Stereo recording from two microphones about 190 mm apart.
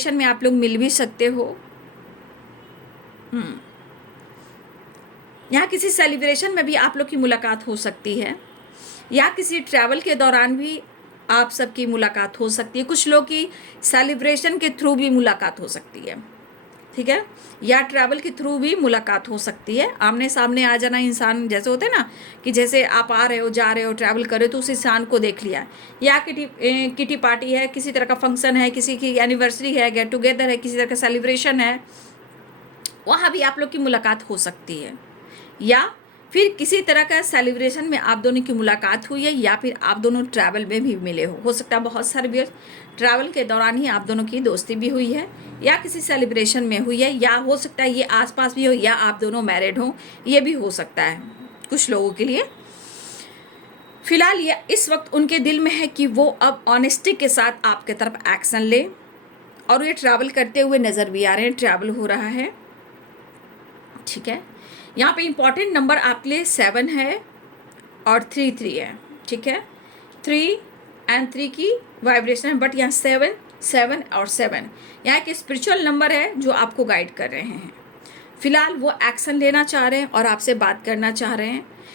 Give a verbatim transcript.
में आप लोग मिल भी सकते हो। यहाँ किसी सेलिब्रेशन में भी आप लोग की मुलाकात हो सकती है, या किसी ट्रैवल के दौरान भी आप सबकी मुलाकात हो सकती है। कुछ लोग की सेलिब्रेशन के थ्रू भी मुलाकात हो सकती है, ठीक है, या ट्रैवल के थ्रू भी मुलाकात हो सकती है। आमने सामने आ जाना इंसान, जैसे होते हैं ना कि जैसे आप आ रहे हो, जा रहे हो, ट्रैवल कर रहे हो तो उस इंसान को देख लिया, या किटी किटी पार्टी है, किसी तरह का फंक्शन है, किसी की एनिवर्सरी है, गेट टुगेदर है, किसी तरह का सेलिब्रेशन है, वहाँ भी आप लोग की मुलाकात हो सकती है। या फिर किसी तरह का सेलिब्रेशन में आप दोनों की मुलाकात हुई है, या फिर आप दोनों ट्रैवल में भी मिले हो हो सकता है बहुत सारे भी ट्रैवल के दौरान ही आप दोनों की दोस्ती भी हुई है, या किसी सेलिब्रेशन में हुई है, या हो सकता है ये आसपास भी हो, या आप दोनों मैरिड हो, ये भी हो सकता है कुछ लोगों के लिए। फिलहाल ये इस वक्त उनके दिल में है कि वो अब ऑनेस्टी के साथ आपके तरफ एक्शन ले, और ये ट्रैवल करते हुए नज़र भी आ रहे हैं, ट्रैवल हो रहा है, ठीक है। यहाँ पे इम्पॉर्टेंट नंबर आपके लिए सेवन है और थ्री थ्री है, ठीक है, थ्री एंड थ्री की वाइब्रेशन है, बट यहाँ सेवन सेवन और सेवन यहाँ एक स्पिरिचुअल नंबर है जो आपको गाइड कर रहे हैं। फिलहाल वो एक्शन लेना चाह रहे हैं और आपसे बात करना चाह रहे हैं।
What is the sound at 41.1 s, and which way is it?
A woman's voice, 60° left (ahead or behind).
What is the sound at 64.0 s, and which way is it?
A woman's voice, 60° left (ahead or behind).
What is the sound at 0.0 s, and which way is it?
A woman's voice, 50° left (ahead or behind).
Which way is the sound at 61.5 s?
50° left (ahead or behind).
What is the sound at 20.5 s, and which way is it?
A woman's voice, 50° left (ahead or behind).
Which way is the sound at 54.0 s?
50° left (ahead or behind).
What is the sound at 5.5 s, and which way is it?
A woman's voice, 55° left (ahead or behind).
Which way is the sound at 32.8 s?
55° left (ahead or behind).